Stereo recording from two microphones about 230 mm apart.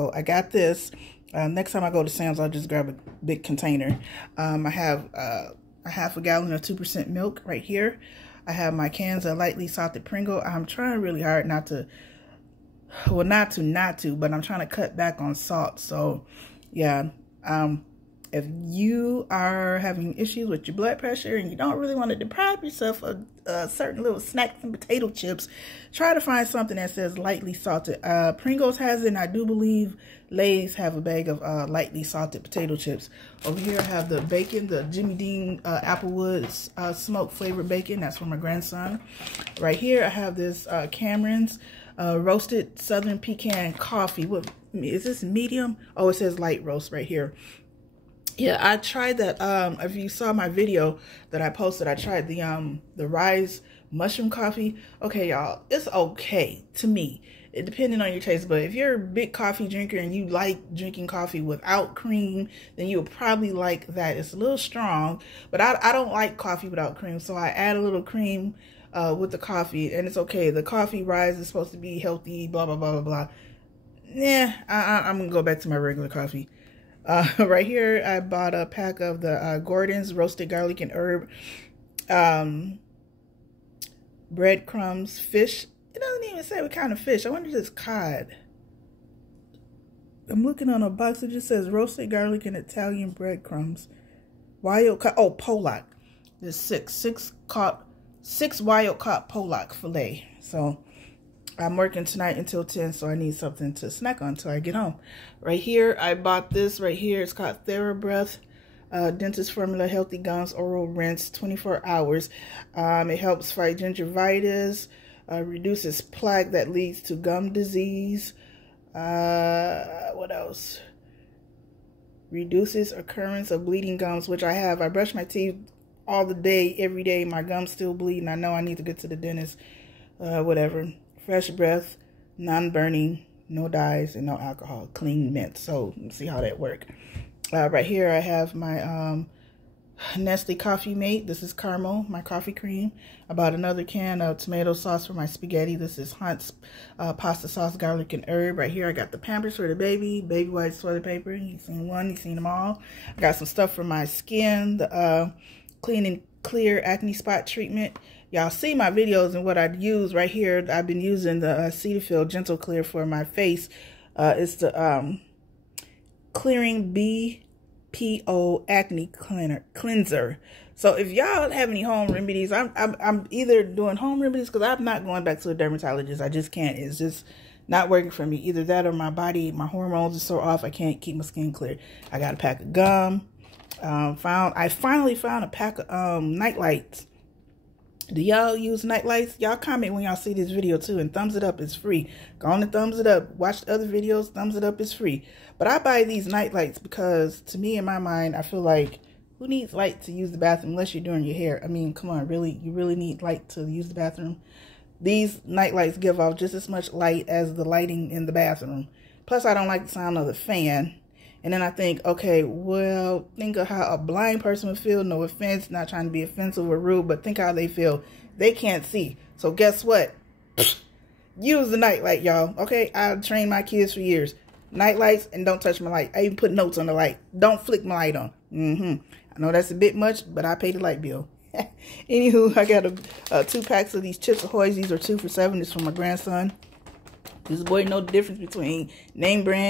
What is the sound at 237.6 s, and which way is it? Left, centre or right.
Speech, centre.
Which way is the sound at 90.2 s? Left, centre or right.
Centre.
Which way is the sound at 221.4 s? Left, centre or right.
Centre.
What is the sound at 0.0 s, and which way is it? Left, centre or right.
Speech, centre.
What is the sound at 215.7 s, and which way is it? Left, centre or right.
A woman's voice, centre.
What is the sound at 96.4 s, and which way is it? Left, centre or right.
Speech, centre.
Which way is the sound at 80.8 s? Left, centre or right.
Centre.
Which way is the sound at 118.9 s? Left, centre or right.
Centre.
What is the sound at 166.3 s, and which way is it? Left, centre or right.
Speech, centre.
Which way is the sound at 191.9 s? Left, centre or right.
Centre.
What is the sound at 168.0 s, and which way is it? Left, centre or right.
Speech, centre.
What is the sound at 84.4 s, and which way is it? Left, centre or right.
A woman's voice, centre.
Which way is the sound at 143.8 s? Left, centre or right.
Centre.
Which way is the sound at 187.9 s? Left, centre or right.
Centre.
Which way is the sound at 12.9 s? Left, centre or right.
Centre.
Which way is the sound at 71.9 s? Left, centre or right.
Centre.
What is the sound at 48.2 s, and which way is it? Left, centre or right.
A woman's voice, centre.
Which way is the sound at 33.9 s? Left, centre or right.
Centre.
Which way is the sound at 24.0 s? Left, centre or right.
Centre.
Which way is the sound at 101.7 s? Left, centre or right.
Centre.